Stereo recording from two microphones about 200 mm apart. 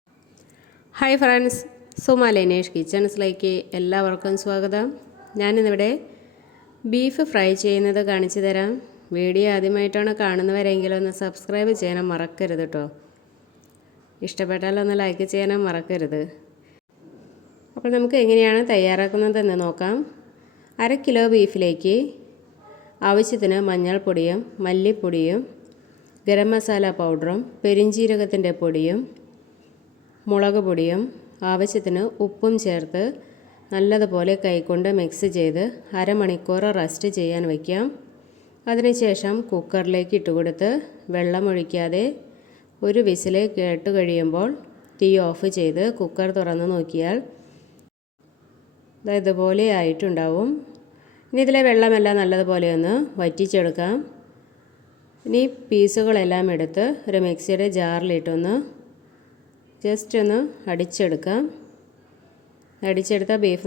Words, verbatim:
Hi friends, Suma ലേനേഷ് കിച്ചൺസിലേക്ക് എല്ലാവർക്കും സ്വാഗതം. ഞാനിന്നിവിടെ ബീഫ് ഫ്രൈ ചെയ്യുന്നത് കാണിച്ചു തരാം. വീഡിയോ ആദ്യമായിട്ടാണ് കാണുന്നവരെങ്കിലും ഒന്ന് സബ്സ്ക്രൈബ് ചെയ്യാനും മറക്കരുത് കേട്ടോ. ഇഷ്ടപ്പെട്ടാലൊന്ന് ലൈക്ക് ചെയ്യാനും മറക്കരുത്. അപ്പോൾ നമുക്ക് എങ്ങനെയാണ് തയ്യാറാക്കുന്നതെന്ന് നോക്കാം. അര കിലോ ബീഫിലേക്ക് ആവശ്യത്തിന് മഞ്ഞൾപ്പൊടിയും മല്ലിപ്പൊടിയും ഗരം മസാല പൗഡറും പെരിഞ്ജീരകത്തിൻ്റെ പൊടിയും മുളക് പൊടിയും ആവശ്യത്തിന് ഉപ്പും ചേർത്ത് നല്ലതുപോലെ കൈകൊണ്ട് മിക്സ് ചെയ്ത് അരമണിക്കൂർ റെസ്റ്റ് ചെയ്യാൻ വയ്ക്കാം. അതിനുശേഷം കുക്കറിലേക്ക് ഇട്ട് കൊടുത്ത് വെള്ളം ഒഴിക്കാതെ ഒരു വിസിൽ കേട്ട് കഴിയുമ്പോൾ തീ ഓഫ് ചെയ്ത് കുക്കർ തുറന്ന് നോക്കിയാൽ ഇതുപോലെ ആയിട്ടുണ്ടാവും. ഇനി ഇതിലെ വെള്ളമെല്ലാം നല്ലതുപോലെ ഒന്ന് വറ്റിച്ചെടുക്കാം. ഇനി പീസുകളെല്ലാം എടുത്ത് ഒരു മിക്സിയുടെ ജാറിലിട്ടൊന്ന് ജസ്റ്റ് ഒന്ന് അടിച്ചെടുക്കാം. അടിച്ചെടുത്ത ബീഫ്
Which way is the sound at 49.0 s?
40° left (ahead or behind).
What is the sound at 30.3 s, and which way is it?
A woman's voice, 40° left (ahead or behind).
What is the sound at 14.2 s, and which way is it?
Speech, 50° left (ahead or behind).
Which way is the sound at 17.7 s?
40° left (ahead or behind).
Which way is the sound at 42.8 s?
40° left (ahead or behind).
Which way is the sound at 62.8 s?
40° left (ahead or behind).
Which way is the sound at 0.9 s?
50° left (ahead or behind).